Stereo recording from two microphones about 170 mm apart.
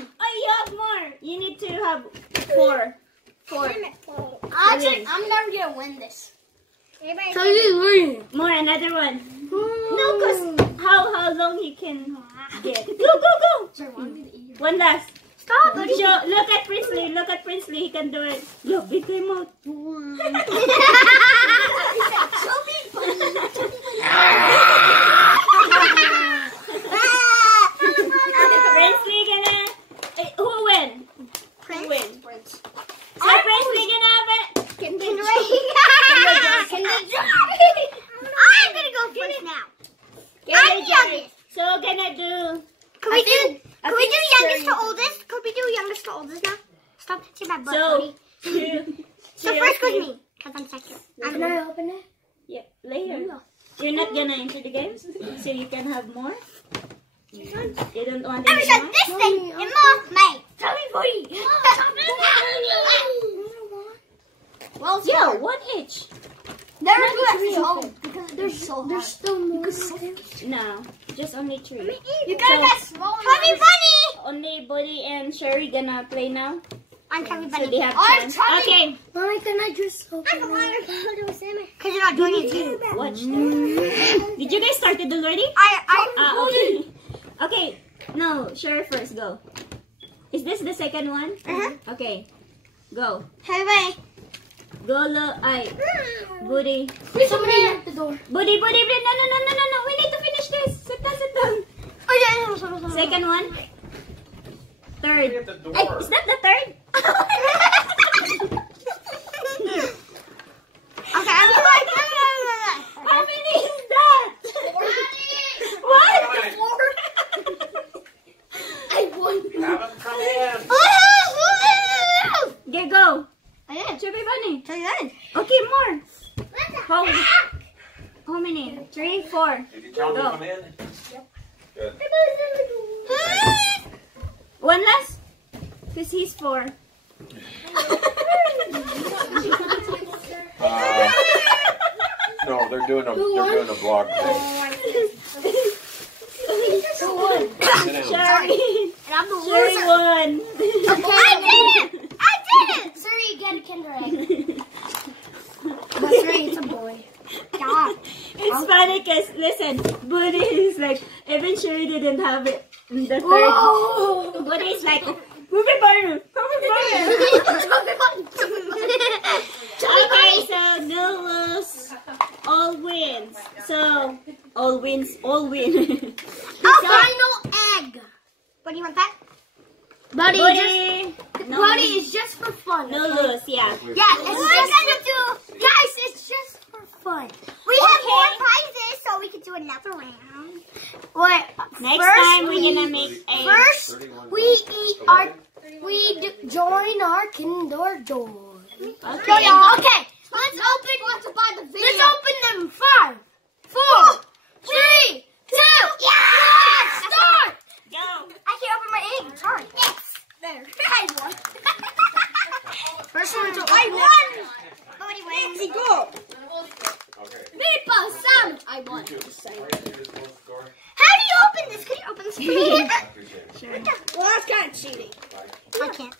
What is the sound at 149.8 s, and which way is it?
A child's voice, 30° left (ahead or behind).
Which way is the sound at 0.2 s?
30° left (ahead or behind).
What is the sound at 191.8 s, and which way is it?
A child's voice, 25° left (ahead or behind).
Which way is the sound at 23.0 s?
30° left (ahead or behind).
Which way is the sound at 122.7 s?
25° left (ahead or behind).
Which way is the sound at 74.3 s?
30° left (ahead or behind).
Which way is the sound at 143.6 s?
25° left (ahead or behind).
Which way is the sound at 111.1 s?
5° left (ahead or behind).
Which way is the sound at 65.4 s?
30° left (ahead or behind).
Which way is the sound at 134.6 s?
25° left (ahead or behind).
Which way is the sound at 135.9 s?
25° left (ahead or behind).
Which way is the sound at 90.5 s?
30° left (ahead or behind).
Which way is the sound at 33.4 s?
30° left (ahead or behind).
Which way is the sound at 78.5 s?
30° left (ahead or behind).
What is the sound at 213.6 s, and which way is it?
Children playing, 35° right (ahead or behind).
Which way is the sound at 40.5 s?
5° right (ahead or behind).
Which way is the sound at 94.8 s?
30° left (ahead or behind).